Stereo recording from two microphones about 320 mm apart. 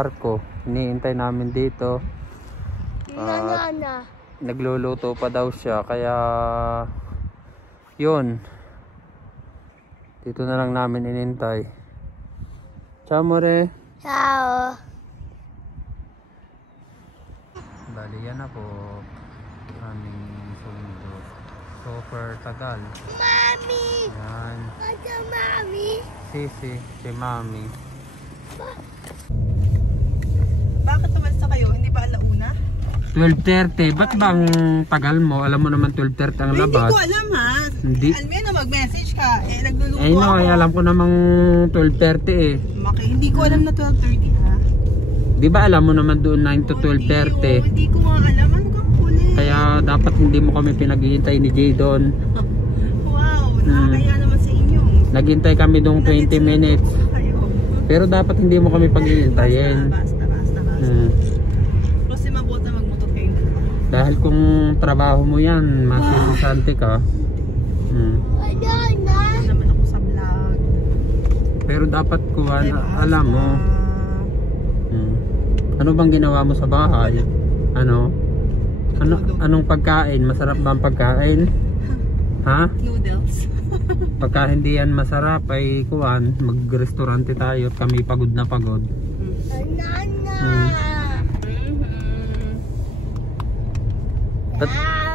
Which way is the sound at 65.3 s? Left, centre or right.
Centre.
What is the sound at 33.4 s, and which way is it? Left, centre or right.
Speech, centre.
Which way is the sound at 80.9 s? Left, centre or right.
Centre.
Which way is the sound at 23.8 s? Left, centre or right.
Right.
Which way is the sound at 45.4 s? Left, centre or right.
Centre.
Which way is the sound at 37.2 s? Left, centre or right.
Right.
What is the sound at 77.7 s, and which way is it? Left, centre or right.
Speech, centre.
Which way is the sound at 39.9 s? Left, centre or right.
Centre.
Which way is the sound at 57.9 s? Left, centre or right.
Centre.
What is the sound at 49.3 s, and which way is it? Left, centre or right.
Vehicle, centre.